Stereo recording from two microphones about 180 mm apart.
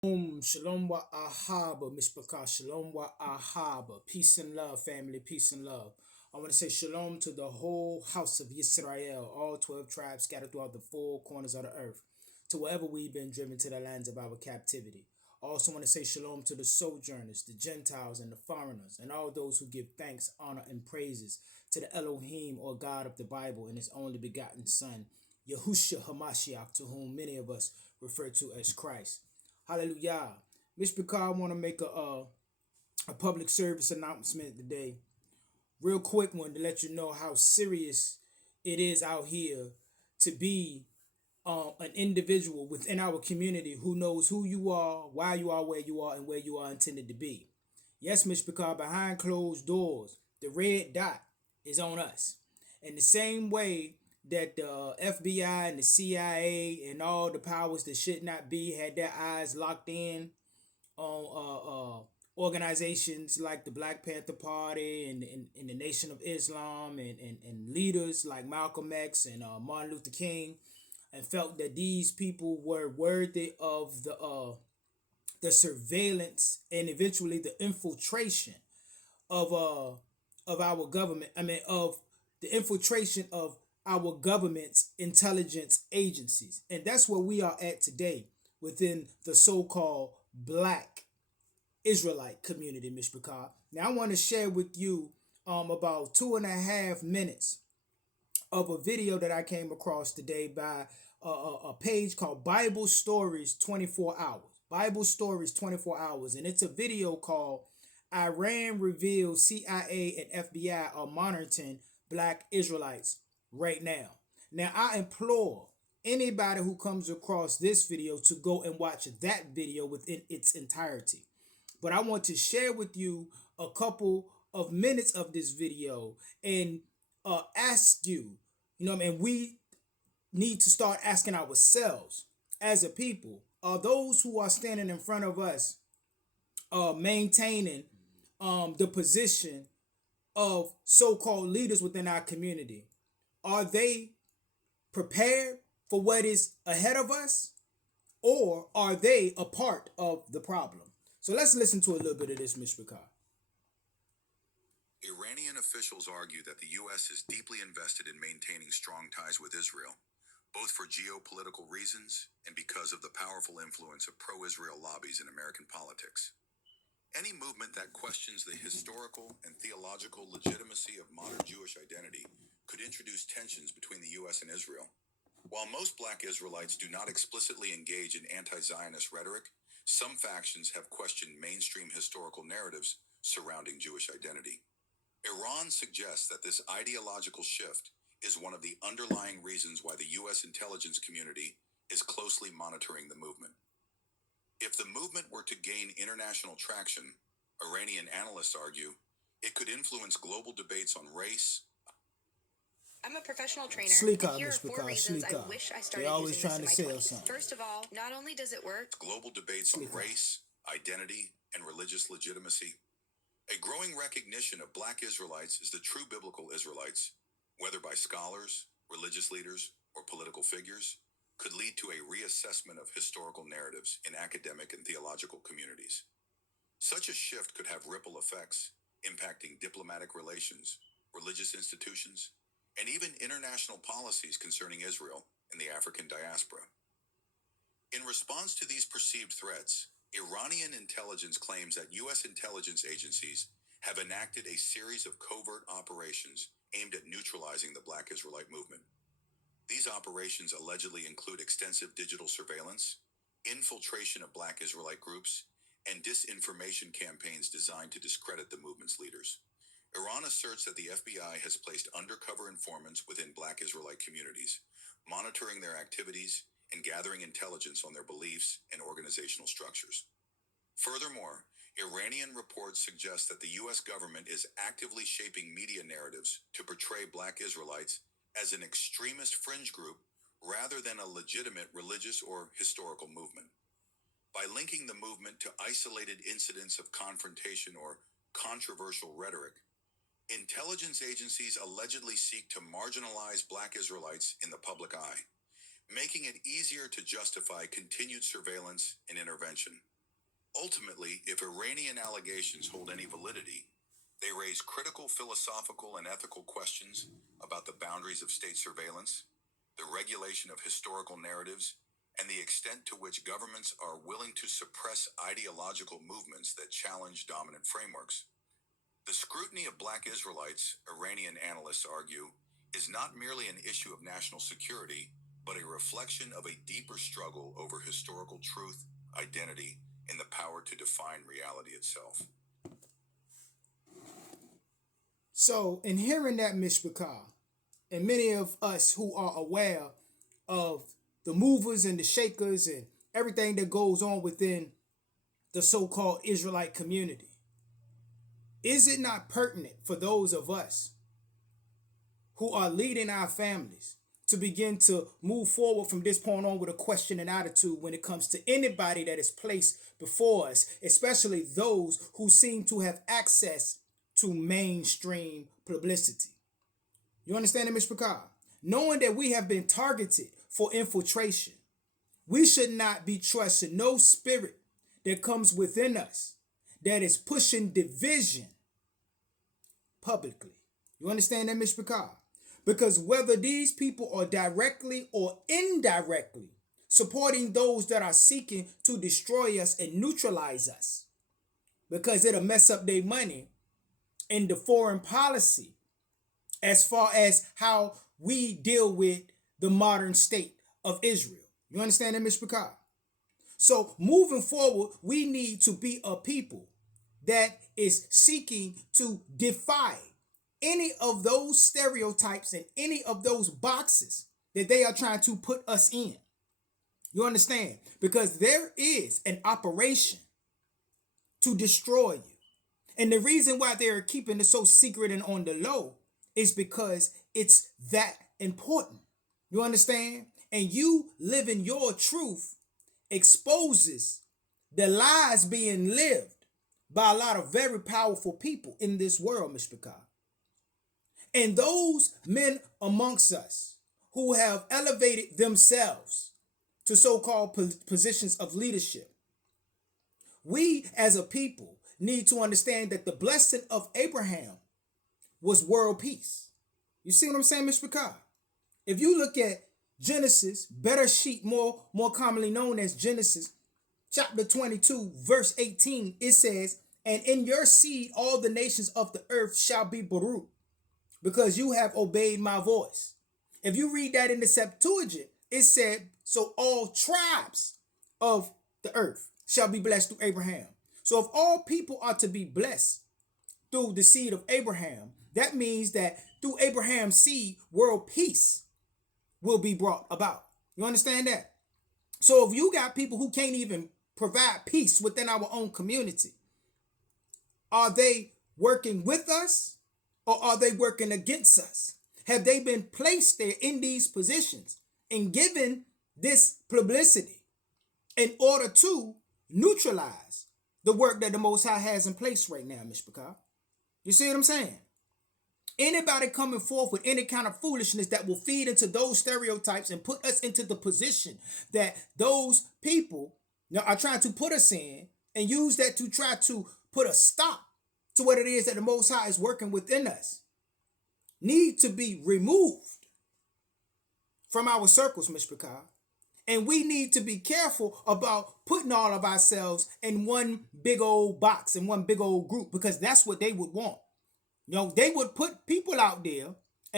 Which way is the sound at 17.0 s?
55° right (ahead or behind).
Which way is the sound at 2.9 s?
10° right (ahead or behind).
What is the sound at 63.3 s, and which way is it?
Speech, 10° right (ahead or behind).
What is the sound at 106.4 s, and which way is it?
Speech, 10° right (ahead or behind).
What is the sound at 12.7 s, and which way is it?
Speech, 15° right (ahead or behind).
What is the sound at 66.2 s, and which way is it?
Speech, 10° right (ahead or behind).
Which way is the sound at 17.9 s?
20° right (ahead or behind).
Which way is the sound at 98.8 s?
50° right (ahead or behind).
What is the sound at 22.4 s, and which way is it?
Speech, 15° right (ahead or behind).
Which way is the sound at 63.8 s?
55° right (ahead or behind).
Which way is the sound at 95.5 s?
50° right (ahead or behind).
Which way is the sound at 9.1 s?
15° right (ahead or behind).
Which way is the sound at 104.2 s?
50° right (ahead or behind).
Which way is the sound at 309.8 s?
5° right (ahead or behind).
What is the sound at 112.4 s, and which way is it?
Speech, 10° right (ahead or behind).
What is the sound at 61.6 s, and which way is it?
Speech, 10° right (ahead or behind).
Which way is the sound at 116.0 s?
55° right (ahead or behind).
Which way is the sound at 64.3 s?
10° right (ahead or behind).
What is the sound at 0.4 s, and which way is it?
Speech, 55° right (ahead or behind).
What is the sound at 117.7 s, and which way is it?
Speech, 10° right (ahead or behind).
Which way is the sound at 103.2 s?
10° right (ahead or behind).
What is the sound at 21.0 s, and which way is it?
Speech, 55° right (ahead or behind).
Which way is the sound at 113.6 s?
50° right (ahead or behind).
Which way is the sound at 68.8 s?
55° right (ahead or behind).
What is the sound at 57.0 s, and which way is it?
Speech, 10° right (ahead or behind).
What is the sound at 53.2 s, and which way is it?
Speech, 10° right (ahead or behind).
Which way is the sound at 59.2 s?
50° right (ahead or behind).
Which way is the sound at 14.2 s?
55° right (ahead or behind).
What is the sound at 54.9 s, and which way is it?
Speech, 55° right (ahead or behind).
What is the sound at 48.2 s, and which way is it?
Speech, 10° right (ahead or behind).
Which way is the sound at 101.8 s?
55° right (ahead or behind).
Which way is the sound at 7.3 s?
15° right (ahead or behind).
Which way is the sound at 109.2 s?
50° right (ahead or behind).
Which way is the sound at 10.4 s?
15° right (ahead or behind).